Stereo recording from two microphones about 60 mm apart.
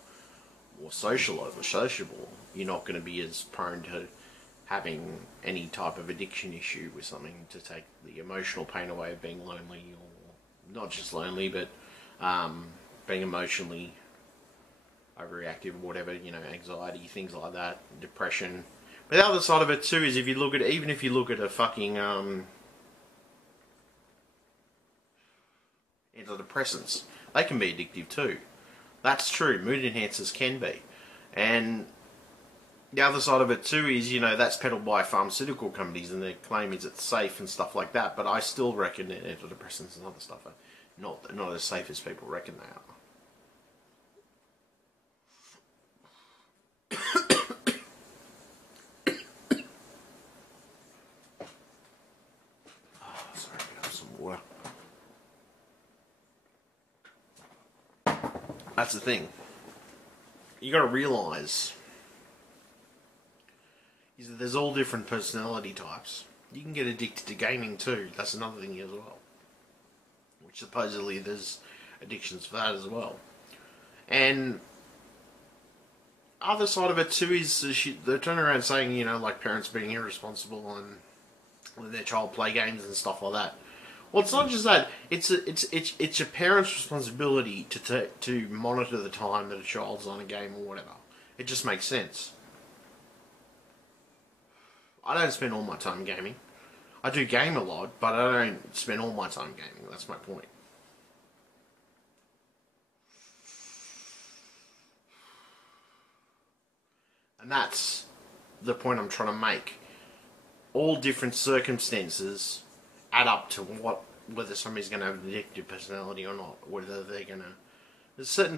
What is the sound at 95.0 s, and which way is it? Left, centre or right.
Speech, centre.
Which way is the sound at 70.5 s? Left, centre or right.
Centre.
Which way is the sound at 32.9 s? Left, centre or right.
Centre.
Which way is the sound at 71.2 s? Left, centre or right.
Centre.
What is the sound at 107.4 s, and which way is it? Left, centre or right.
Speech, centre.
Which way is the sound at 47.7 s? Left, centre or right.
Centre.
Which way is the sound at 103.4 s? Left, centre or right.
Centre.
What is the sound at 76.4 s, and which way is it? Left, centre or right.
Speech, centre.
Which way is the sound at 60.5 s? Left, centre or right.
Centre.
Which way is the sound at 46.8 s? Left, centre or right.
Centre.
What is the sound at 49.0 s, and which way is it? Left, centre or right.
Cough, centre.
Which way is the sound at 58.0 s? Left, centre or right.
Centre.